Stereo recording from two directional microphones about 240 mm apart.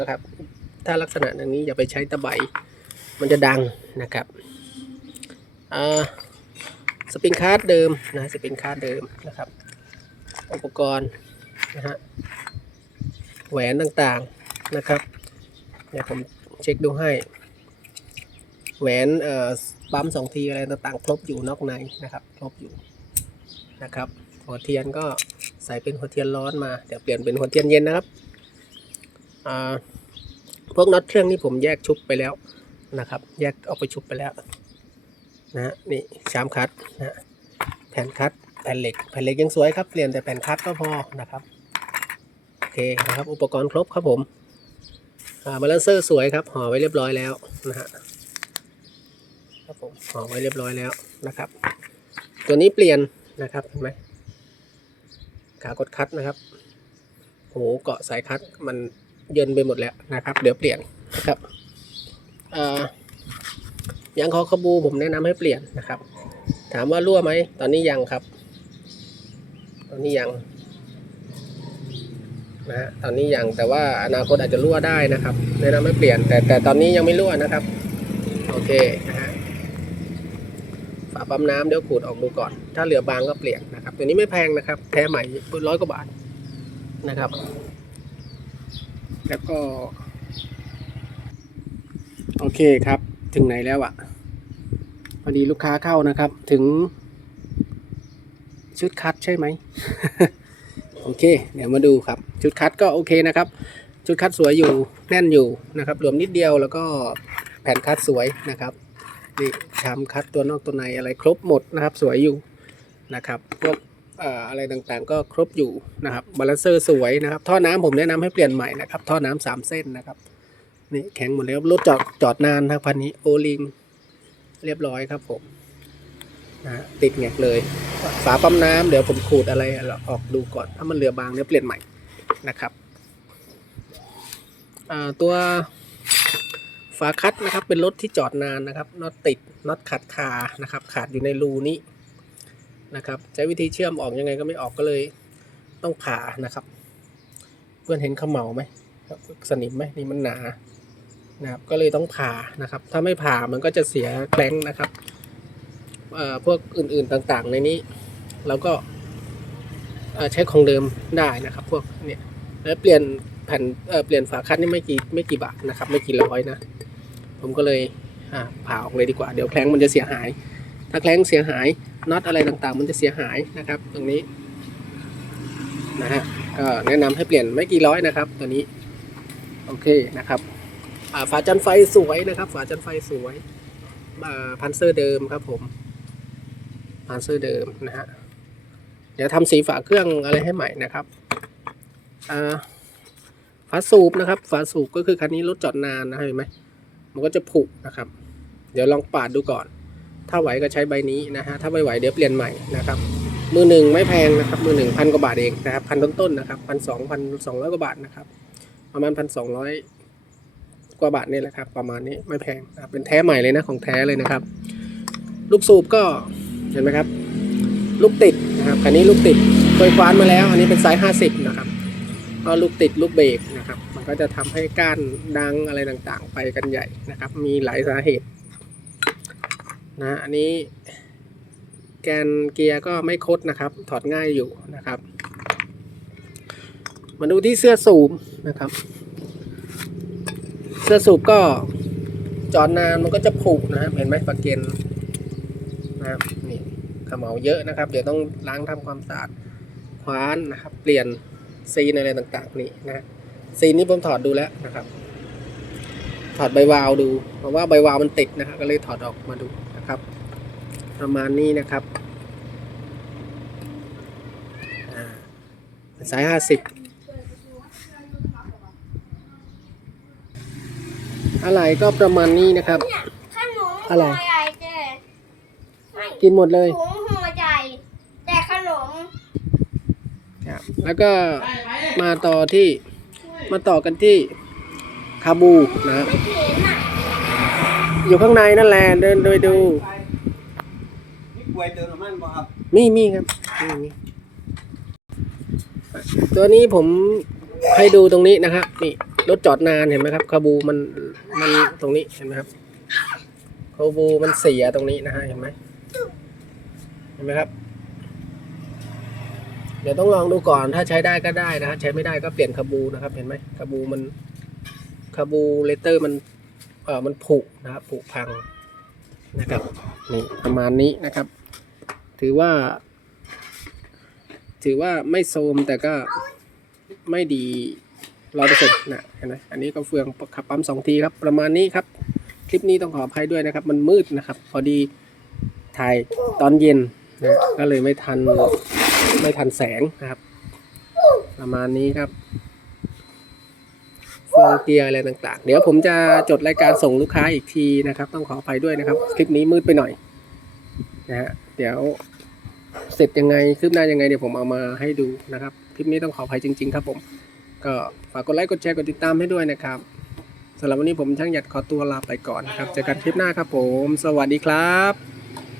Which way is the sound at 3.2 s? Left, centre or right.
Centre.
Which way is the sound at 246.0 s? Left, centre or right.
Centre.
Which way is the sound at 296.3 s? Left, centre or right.
Centre.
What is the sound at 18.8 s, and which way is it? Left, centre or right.
Speech, centre.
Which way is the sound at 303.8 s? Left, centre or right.
Centre.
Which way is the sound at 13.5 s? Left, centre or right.
Centre.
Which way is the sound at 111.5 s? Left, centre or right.
Centre.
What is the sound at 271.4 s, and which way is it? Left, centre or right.
Speech, centre.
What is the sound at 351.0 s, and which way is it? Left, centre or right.
Speech, centre.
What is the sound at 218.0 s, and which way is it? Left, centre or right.
Speech, centre.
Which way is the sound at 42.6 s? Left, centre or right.
Centre.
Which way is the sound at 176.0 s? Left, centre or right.
Centre.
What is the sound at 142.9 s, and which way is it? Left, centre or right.
Speech, centre.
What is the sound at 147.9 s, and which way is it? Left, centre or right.
Speech, centre.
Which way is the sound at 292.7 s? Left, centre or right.
Centre.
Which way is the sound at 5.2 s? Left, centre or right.
Centre.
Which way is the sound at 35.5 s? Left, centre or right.
Centre.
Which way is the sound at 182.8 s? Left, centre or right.
Centre.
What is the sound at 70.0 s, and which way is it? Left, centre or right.
Speech, centre.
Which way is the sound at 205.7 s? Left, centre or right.
Centre.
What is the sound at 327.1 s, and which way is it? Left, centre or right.
Speech, centre.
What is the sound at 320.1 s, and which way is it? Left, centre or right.
A child's voice, centre.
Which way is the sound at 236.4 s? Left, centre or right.
Centre.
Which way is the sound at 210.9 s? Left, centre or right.
Centre.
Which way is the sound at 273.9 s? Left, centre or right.
Right.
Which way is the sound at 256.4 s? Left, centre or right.
Centre.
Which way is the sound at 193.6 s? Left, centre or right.
Centre.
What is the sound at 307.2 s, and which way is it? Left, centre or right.
Speech, centre.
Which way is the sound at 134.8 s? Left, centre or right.
Centre.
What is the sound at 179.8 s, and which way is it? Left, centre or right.
Speech, centre.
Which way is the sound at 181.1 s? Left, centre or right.
Centre.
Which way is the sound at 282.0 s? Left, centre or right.
Centre.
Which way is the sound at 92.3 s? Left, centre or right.
Centre.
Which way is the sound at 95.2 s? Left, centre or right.
Centre.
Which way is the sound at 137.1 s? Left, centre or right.
Centre.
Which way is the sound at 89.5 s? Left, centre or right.
Centre.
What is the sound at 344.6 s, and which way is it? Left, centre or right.
Speech, centre.